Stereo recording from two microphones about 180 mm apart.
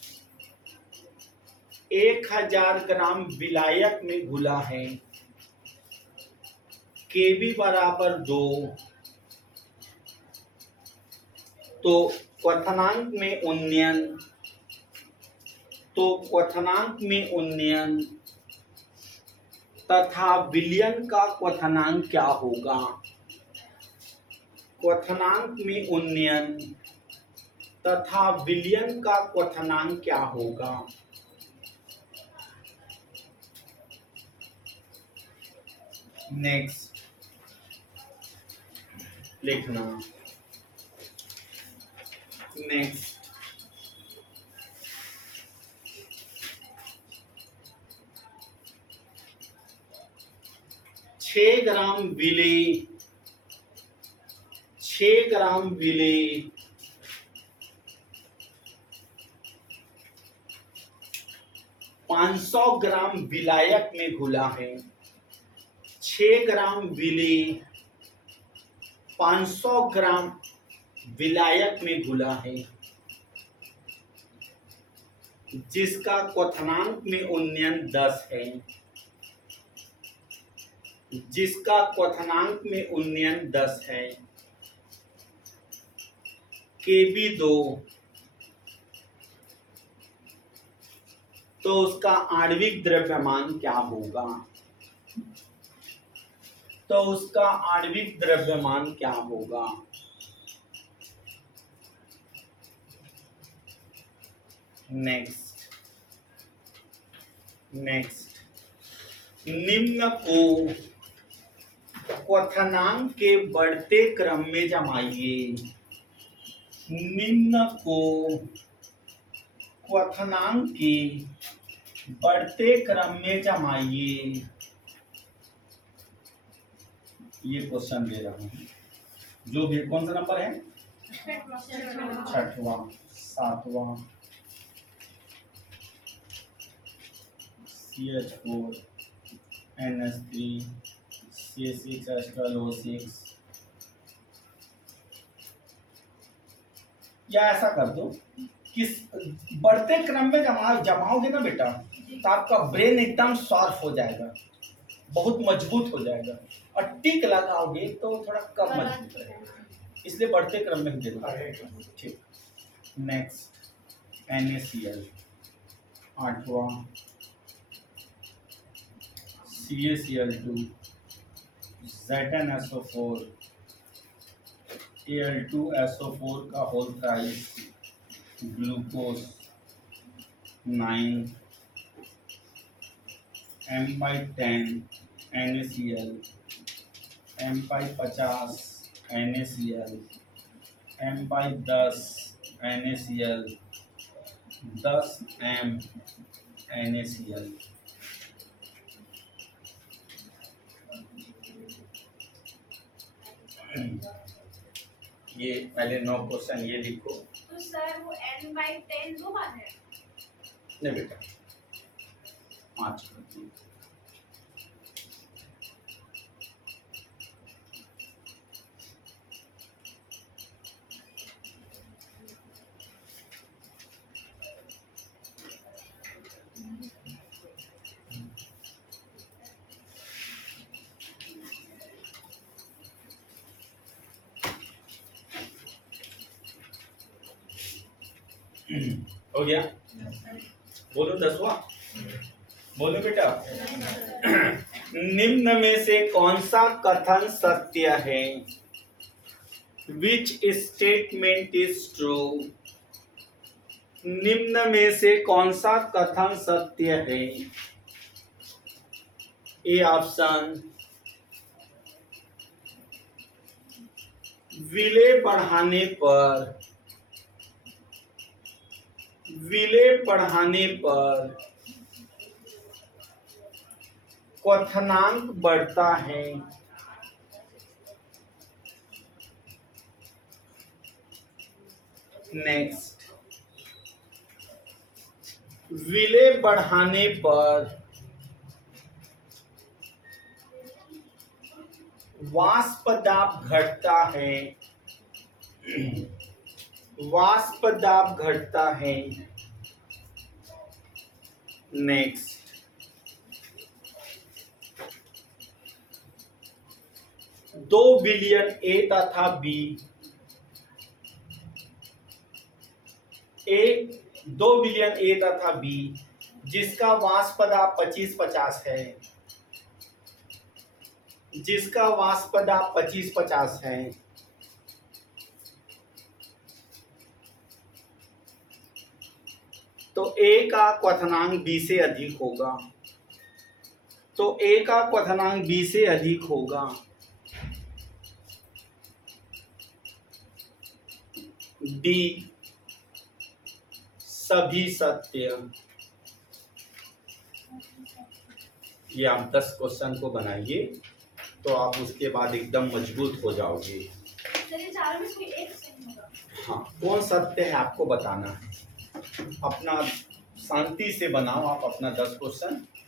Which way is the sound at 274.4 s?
25° right (ahead or behind).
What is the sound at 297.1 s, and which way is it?
Speech, 30° right (ahead or behind).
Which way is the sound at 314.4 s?
40° right (ahead or behind).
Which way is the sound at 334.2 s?
Centre (ahead or behind).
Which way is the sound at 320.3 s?
25° left (ahead or behind).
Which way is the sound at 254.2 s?
20° left (ahead or behind).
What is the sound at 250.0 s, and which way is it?
Speech, 25° left (ahead or behind).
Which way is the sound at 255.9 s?
15° right (ahead or behind).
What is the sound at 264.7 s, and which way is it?
A man's voice, 40° right (ahead or behind).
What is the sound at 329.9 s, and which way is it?
Speech, 5° left (ahead or behind).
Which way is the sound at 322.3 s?
30° right (ahead or behind).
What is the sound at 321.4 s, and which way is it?
Speech, 45° right (ahead or behind).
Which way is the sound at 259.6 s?
25° right (ahead or behind).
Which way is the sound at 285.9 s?
25° right (ahead or behind).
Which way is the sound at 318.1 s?
40° right (ahead or behind).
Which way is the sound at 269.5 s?
40° right (ahead or behind).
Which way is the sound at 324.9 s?
25° left (ahead or behind).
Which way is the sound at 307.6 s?
35° right (ahead or behind).